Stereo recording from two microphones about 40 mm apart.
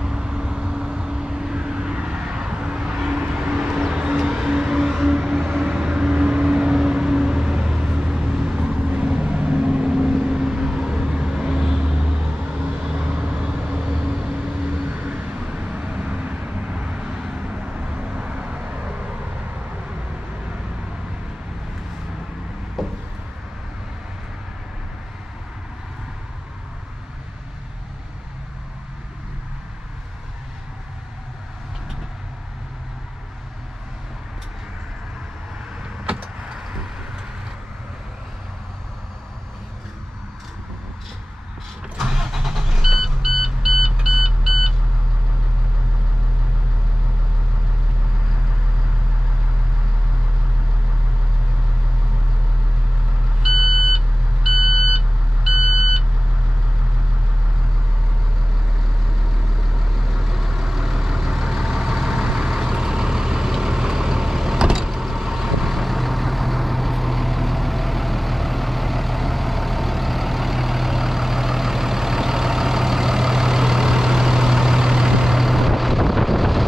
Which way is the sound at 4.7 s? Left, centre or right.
Centre.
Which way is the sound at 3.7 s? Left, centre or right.
Right.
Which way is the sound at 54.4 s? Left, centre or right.
Centre.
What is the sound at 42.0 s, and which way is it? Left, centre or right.
Vehicle, centre.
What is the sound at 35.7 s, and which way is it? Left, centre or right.
Vehicle, centre.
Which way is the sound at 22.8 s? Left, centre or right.
Centre.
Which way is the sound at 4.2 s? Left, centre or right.
Centre.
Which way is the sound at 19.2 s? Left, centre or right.
Right.